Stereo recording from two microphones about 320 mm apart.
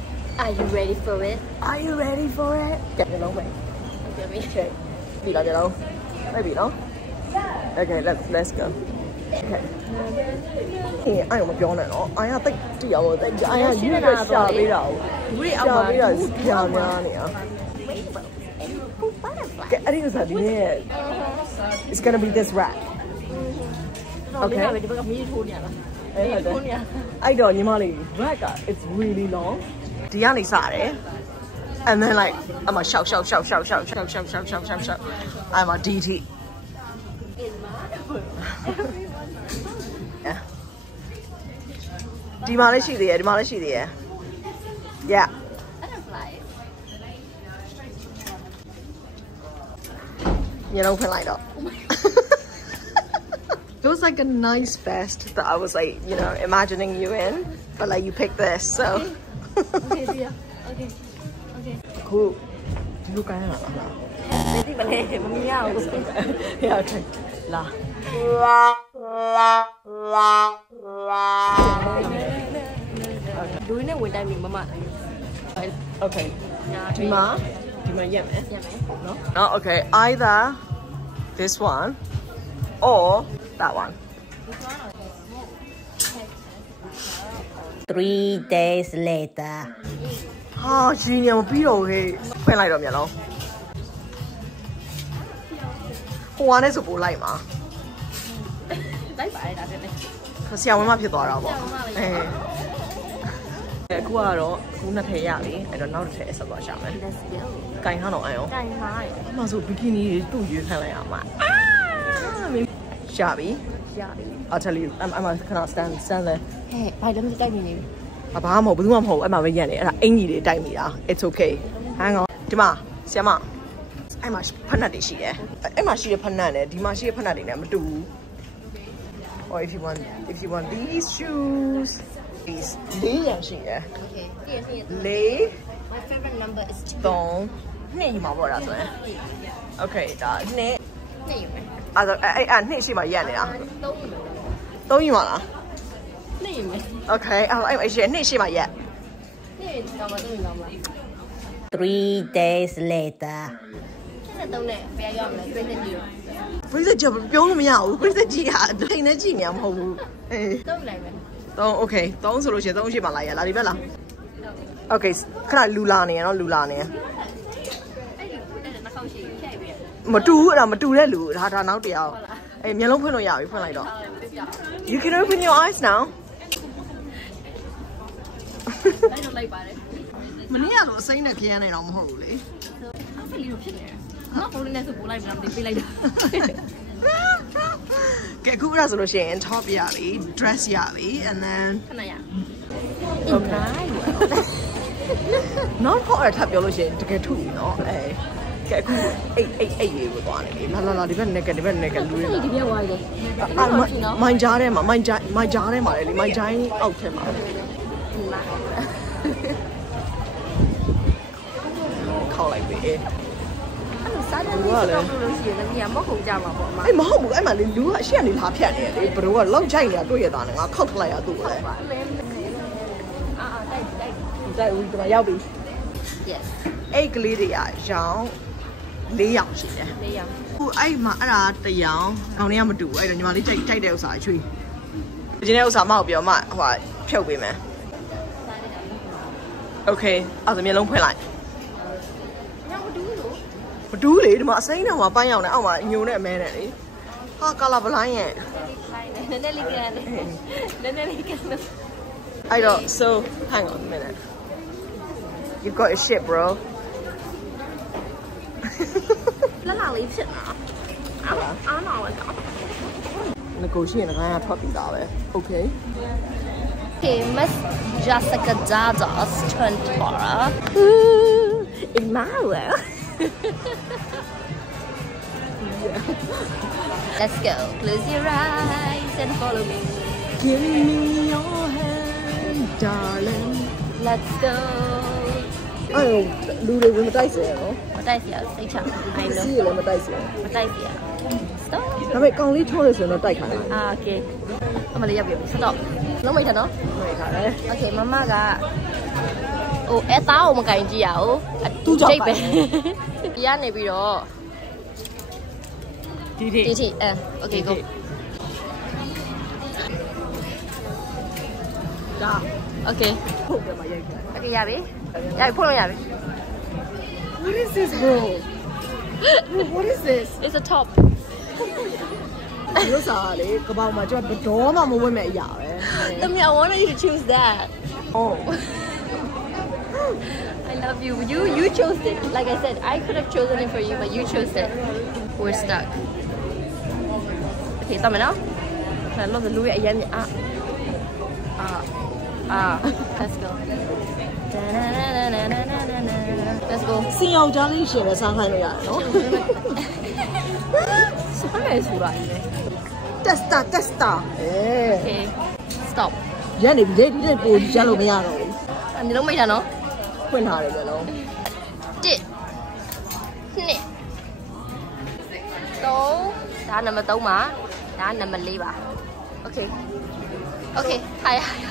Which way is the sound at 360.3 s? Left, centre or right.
Centre.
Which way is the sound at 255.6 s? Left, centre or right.
Centre.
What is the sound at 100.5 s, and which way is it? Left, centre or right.
Speech, centre.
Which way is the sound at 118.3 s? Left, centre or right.
Centre.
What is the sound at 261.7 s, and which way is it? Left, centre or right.
Speech, centre.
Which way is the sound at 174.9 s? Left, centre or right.
Centre.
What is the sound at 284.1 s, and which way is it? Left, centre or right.
A woman's voice, centre.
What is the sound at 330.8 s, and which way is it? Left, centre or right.
A woman's voice, centre.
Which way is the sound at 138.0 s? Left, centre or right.
Centre.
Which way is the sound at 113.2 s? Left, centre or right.
Centre.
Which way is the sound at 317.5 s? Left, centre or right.
Centre.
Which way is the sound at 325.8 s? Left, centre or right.
Centre.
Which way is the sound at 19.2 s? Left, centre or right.
Centre.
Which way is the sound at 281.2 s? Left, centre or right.
Centre.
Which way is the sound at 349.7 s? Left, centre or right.
Centre.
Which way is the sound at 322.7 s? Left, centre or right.
Centre.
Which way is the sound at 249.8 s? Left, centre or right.
Centre.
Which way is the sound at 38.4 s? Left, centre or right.
Centre.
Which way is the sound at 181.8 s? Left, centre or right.
Left.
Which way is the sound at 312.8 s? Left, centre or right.
Centre.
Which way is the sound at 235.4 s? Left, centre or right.
Centre.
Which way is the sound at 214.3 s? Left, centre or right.
Centre.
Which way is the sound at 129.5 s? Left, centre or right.
Centre.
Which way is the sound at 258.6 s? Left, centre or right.
Centre.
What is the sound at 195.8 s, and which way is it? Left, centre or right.
Speech, centre.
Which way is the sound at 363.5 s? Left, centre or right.
Centre.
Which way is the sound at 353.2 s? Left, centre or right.
Centre.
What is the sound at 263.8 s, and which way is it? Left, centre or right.
Speech, centre.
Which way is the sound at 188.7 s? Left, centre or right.
Centre.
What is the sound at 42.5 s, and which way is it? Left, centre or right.
A woman's voice, centre.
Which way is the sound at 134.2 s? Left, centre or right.
Left.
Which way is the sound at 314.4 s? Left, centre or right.
Centre.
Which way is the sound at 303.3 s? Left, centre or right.
Centre.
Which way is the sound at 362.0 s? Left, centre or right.
Centre.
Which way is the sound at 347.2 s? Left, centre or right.
Centre.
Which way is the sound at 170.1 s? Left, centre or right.
Centre.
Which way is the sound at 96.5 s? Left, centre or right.
Centre.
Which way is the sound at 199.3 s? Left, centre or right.
Centre.